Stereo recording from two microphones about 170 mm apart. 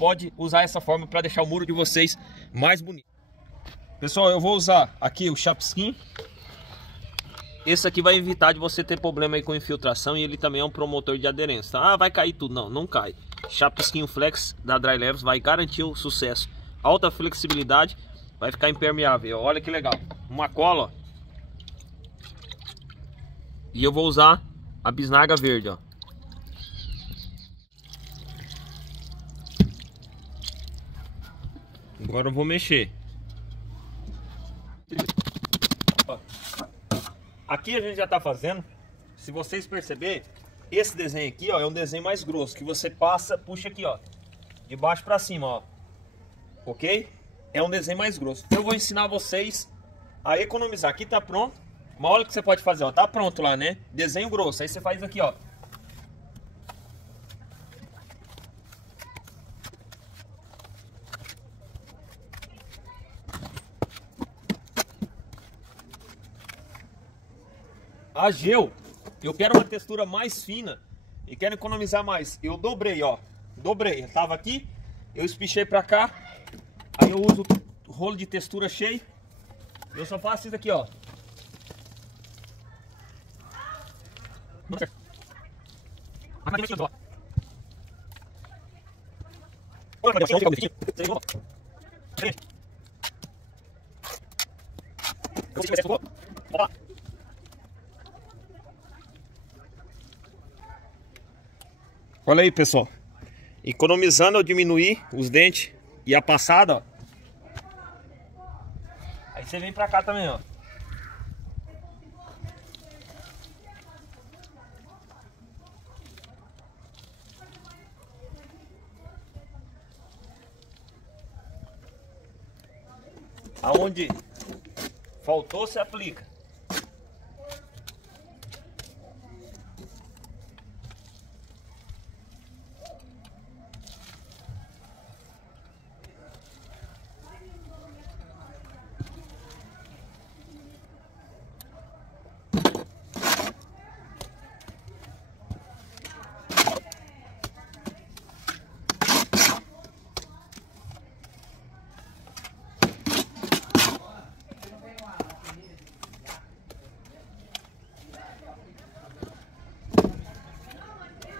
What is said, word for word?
pode usar essa forma para deixar o muro de vocês mais bonito. Pessoal, eu vou usar aqui o Chapiskin. Esse aqui vai evitar de você ter problema aí com infiltração e ele também é um promotor de aderência, tá? Ah, vai cair tudo. Não, não cai. Chapiskin Flex da Dry Levels vai garantir o sucesso. Alta flexibilidade, vai ficar impermeável. Olha que legal. Uma cola, ó. E eu vou usar a bisnaga verde, ó. Agora eu vou mexer. Aqui a gente já tá fazendo, se vocês perceberem, esse desenho aqui, ó, é um desenho mais grosso, que você passa, puxa aqui, ó, de baixo pra cima, ó, ok? É um desenho mais grosso. Eu vou ensinar vocês a economizar. Aqui tá pronto, mas olha o que você pode fazer, ó, tá pronto lá, né? Desenho grosso, aí você faz aqui, ó. A gel, eu quero uma textura mais fina e quero economizar mais. Eu dobrei, ó. Dobrei. Eu tava aqui, eu espichei pra cá. Aí eu uso o rolo de textura cheio. Eu só faço isso aqui, ó. Olha aí, pessoal, economizando eu diminuir os dentes e a passada, ó. Aí você vem pra cá também, ó. Aonde faltou, você aplica.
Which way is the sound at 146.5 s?
20° left (ahead or behind).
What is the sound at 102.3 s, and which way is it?
A man's voice, 30° left (ahead or behind).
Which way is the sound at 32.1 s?
65° left (ahead or behind).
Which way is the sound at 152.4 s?
10° left (ahead or behind).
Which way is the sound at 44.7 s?
10° left (ahead or behind).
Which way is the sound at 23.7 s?
35° left (ahead or behind).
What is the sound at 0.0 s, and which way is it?
Speech, 50° left (ahead or behind).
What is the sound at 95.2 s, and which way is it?
Scrape, 55° left (ahead or behind).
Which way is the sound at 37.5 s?
10° left (ahead or behind).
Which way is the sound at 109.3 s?
5° left (ahead or behind).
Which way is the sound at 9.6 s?
30° left (ahead or behind).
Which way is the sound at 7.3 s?
20° left (ahead or behind).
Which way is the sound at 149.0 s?
20° left (ahead or behind).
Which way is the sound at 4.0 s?
25° left (ahead or behind).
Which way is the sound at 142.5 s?
25° left (ahead or behind).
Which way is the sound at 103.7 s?
45° left (ahead or behind).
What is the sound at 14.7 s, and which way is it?
Speech, 20° left (ahead or behind).